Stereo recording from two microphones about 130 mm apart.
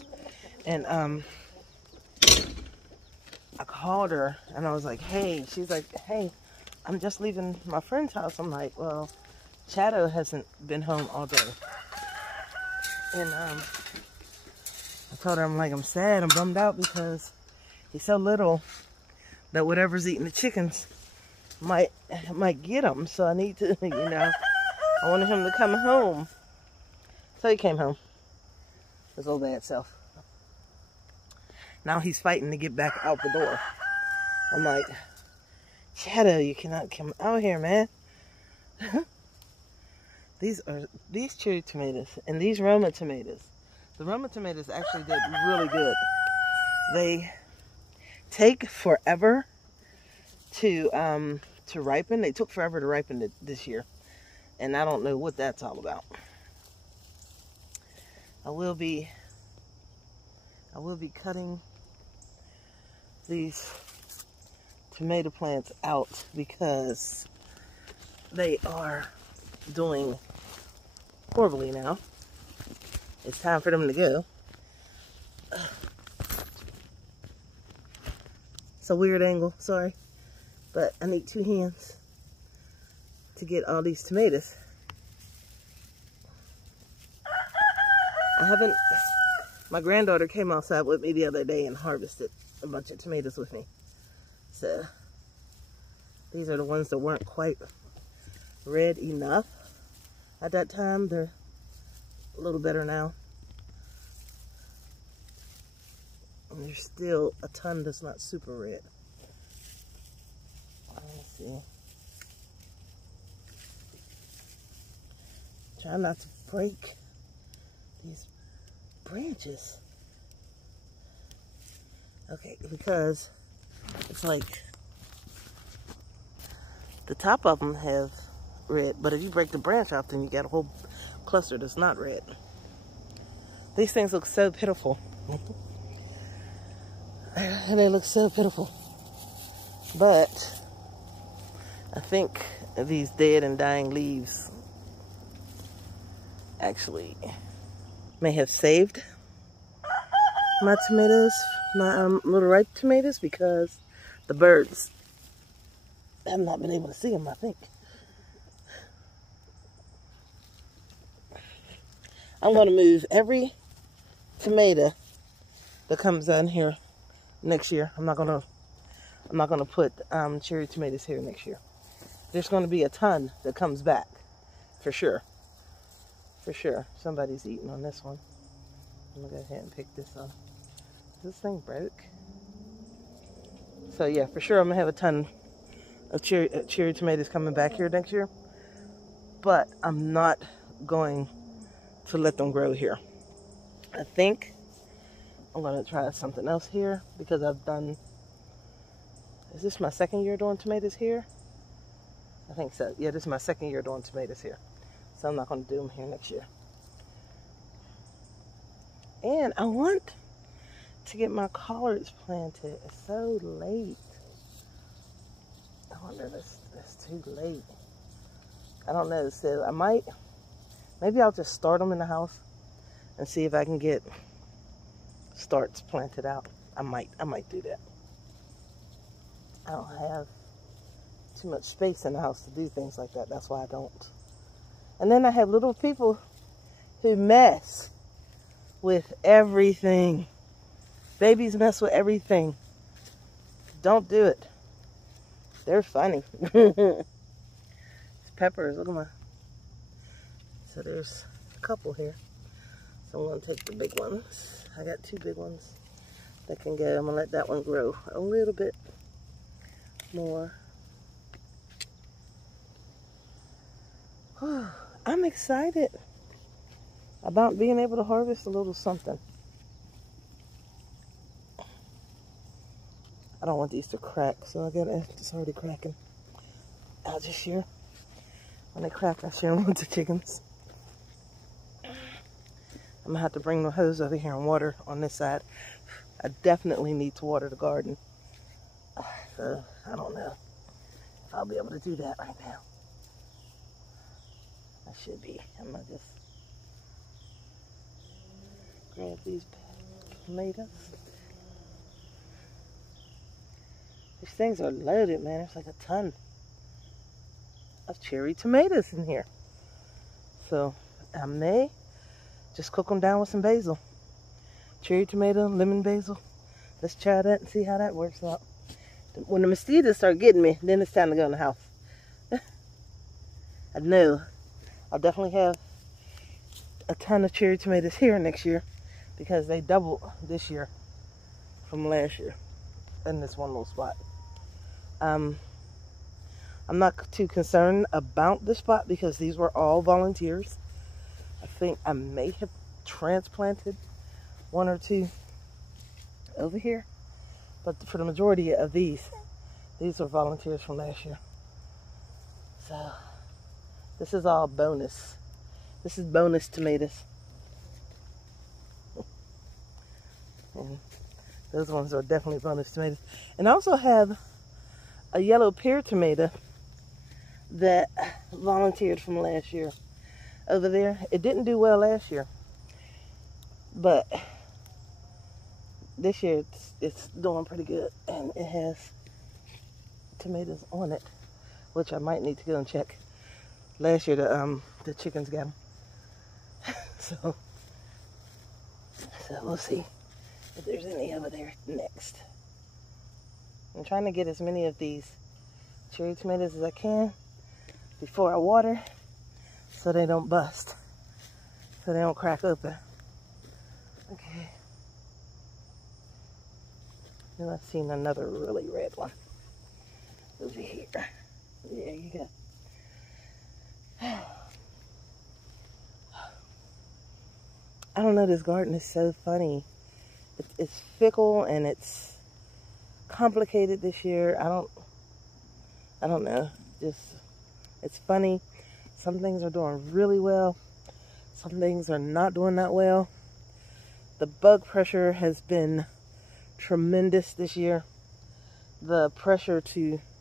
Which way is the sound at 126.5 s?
30° right (ahead or behind).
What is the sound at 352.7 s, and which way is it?
Speech, 5° right (ahead or behind).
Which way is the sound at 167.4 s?
25° right (ahead or behind).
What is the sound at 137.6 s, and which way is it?
Speech, 35° right (ahead or behind).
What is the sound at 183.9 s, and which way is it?
Speech, 5° right (ahead or behind).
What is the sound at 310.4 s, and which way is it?
Speech, 10° right (ahead or behind).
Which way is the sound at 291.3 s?
20° left (ahead or behind).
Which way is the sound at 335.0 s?
10° right (ahead or behind).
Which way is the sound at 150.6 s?
20° right (ahead or behind).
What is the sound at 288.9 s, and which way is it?
Speech, 20° left (ahead or behind).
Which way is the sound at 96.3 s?
30° right (ahead or behind).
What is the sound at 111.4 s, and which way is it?
Speech, 60° right (ahead or behind).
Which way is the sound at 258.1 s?
5° right (ahead or behind).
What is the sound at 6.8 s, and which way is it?
Speech, 10° right (ahead or behind).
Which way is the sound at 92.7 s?
25° right (ahead or behind).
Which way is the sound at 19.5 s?
15° right (ahead or behind).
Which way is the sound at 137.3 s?
20° right (ahead or behind).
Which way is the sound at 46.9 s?
20° right (ahead or behind).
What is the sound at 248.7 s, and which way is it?
Speech, 25° right (ahead or behind).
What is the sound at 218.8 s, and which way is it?
Speech, 25° left (ahead or behind).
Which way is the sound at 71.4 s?
15° right (ahead or behind).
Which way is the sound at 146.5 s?
15° right (ahead or behind).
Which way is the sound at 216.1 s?
35° left (ahead or behind).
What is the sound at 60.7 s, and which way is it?
Cricket, 20° right (ahead or behind).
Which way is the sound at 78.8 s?
25° right (ahead or behind).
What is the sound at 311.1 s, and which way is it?
Speech, 5° left (ahead or behind).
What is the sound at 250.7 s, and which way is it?
Speech, 25° right (ahead or behind).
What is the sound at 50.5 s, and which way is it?
Speech, centre (ahead or behind).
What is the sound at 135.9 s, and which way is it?
Cricket, 40° right (ahead or behind).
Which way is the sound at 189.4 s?
5° right (ahead or behind).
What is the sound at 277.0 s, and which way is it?
Speech, 20° right (ahead or behind).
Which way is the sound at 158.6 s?
20° right (ahead or behind).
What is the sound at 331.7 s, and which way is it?
Speech, 15° right (ahead or behind).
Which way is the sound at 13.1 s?
5° left (ahead or behind).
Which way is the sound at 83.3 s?
20° right (ahead or behind).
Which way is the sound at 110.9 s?
65° right (ahead or behind).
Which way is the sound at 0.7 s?
10° right (ahead or behind).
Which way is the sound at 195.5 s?
15° right (ahead or behind).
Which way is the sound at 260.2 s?
25° right (ahead or behind).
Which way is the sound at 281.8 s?
10° right (ahead or behind).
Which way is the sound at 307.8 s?
Centre (ahead or behind).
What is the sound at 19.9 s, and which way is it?
Speech, centre (ahead or behind).